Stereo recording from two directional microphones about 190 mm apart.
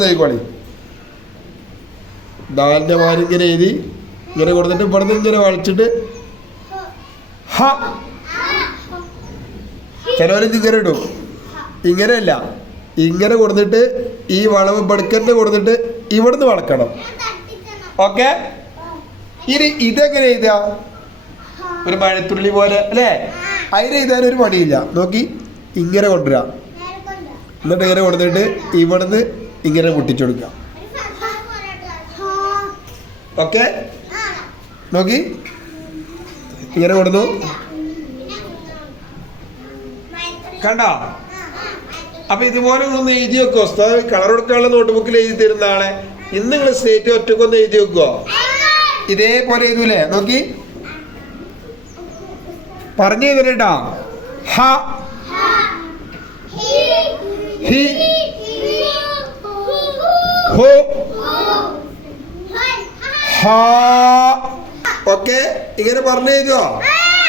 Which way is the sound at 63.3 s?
10° left (ahead or behind).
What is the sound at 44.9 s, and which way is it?
A man's voice, 15° left (ahead or behind).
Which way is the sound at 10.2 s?
10° left (ahead or behind).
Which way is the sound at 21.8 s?
20° left (ahead or behind).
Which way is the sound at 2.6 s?
20° left (ahead or behind).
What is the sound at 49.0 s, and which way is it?
A man's voice, 30° left (ahead or behind).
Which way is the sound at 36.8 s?
15° left (ahead or behind).